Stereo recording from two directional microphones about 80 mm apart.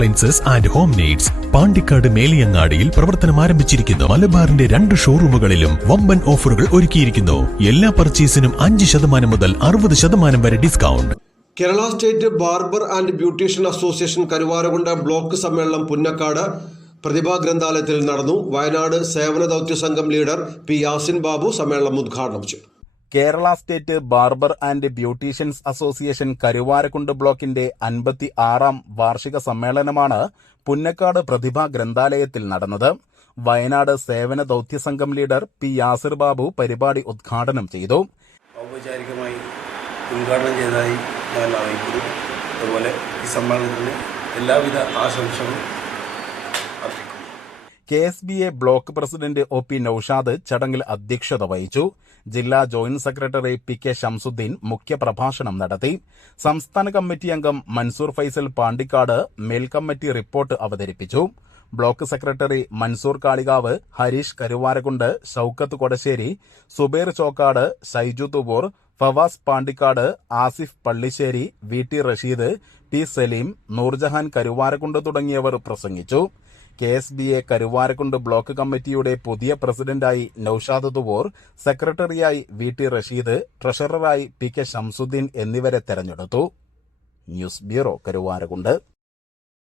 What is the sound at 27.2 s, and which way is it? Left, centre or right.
Speech, left.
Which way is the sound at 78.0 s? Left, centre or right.
Left.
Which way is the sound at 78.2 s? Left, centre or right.
Left.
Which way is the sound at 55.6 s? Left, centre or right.
Left.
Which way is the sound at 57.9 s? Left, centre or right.
Left.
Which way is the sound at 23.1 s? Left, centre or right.
Left.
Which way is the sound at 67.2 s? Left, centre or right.
Left.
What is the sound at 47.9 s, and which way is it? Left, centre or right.
Speech, left.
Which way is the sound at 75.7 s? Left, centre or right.
Left.